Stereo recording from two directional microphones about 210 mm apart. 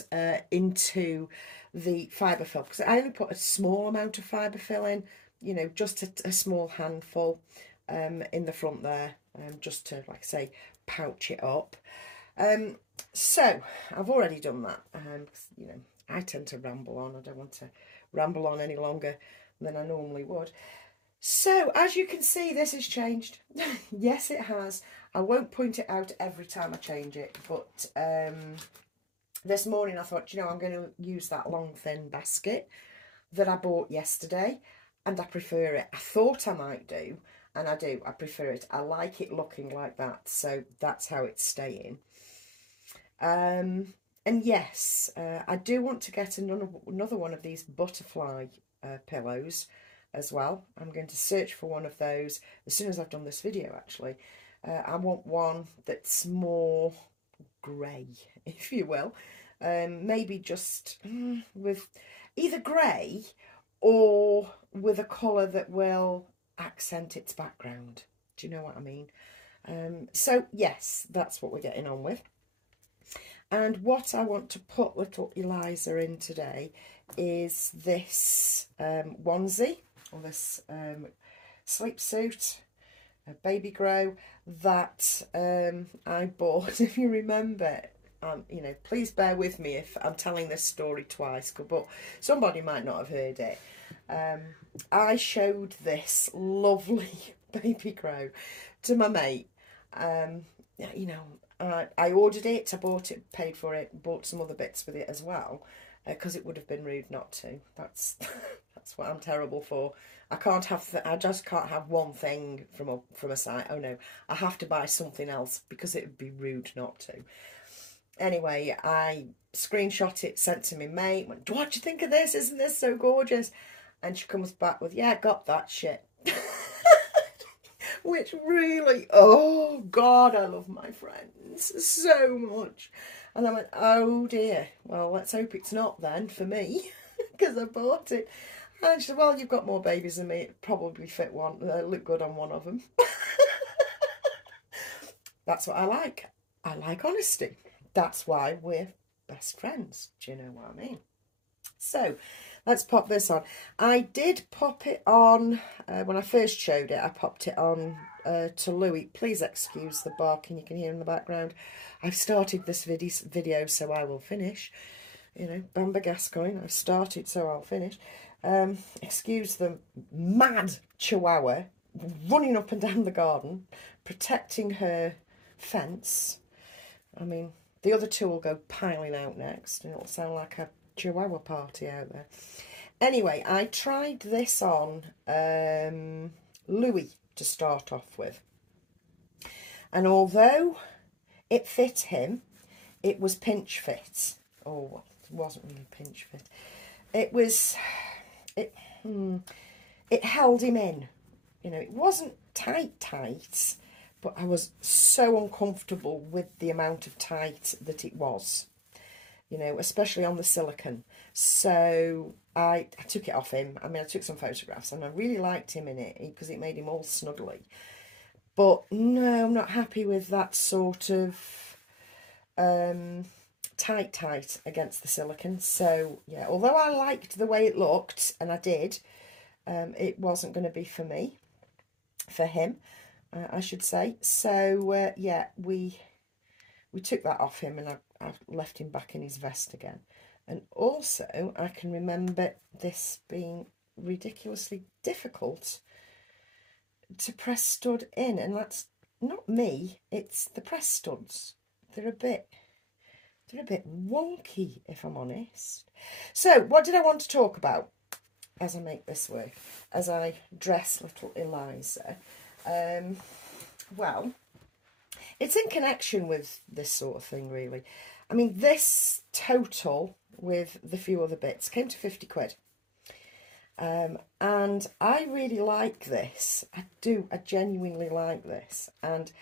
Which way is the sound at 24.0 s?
45° left (ahead or behind).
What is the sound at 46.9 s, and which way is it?
Speech, 40° left (ahead or behind).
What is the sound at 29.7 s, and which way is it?
Speech, 35° left (ahead or behind).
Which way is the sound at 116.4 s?
40° left (ahead or behind).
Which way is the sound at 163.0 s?
40° left (ahead or behind).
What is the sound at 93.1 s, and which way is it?
Speech, 40° left (ahead or behind).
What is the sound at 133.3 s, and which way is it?
Speech, 40° left (ahead or behind).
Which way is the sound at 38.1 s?
45° left (ahead or behind).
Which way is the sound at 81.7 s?
35° left (ahead or behind).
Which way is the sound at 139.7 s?
45° left (ahead or behind).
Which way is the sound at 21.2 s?
40° left (ahead or behind).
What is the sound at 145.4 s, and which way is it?
Speech, 40° left (ahead or behind).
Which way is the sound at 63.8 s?
45° left (ahead or behind).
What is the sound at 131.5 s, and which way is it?
Speech, 45° left (ahead or behind).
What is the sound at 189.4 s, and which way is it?
Speech, 40° left (ahead or behind).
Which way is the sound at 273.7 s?
35° left (ahead or behind).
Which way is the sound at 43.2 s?
45° left (ahead or behind).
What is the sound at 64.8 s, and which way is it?
Speech, 40° left (ahead or behind).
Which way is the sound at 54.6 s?
45° left (ahead or behind).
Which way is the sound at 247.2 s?
35° left (ahead or behind).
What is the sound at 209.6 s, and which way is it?
Speech, 35° left (ahead or behind).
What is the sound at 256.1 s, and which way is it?
Speech, 35° left (ahead or behind).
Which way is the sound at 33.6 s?
45° left (ahead or behind).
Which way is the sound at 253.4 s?
35° left (ahead or behind).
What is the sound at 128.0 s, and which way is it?
Speech, 50° left (ahead or behind).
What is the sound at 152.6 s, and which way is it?
Speech, 40° left (ahead or behind).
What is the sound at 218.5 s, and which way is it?
Speech, 35° left (ahead or behind).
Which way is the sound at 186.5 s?
35° left (ahead or behind).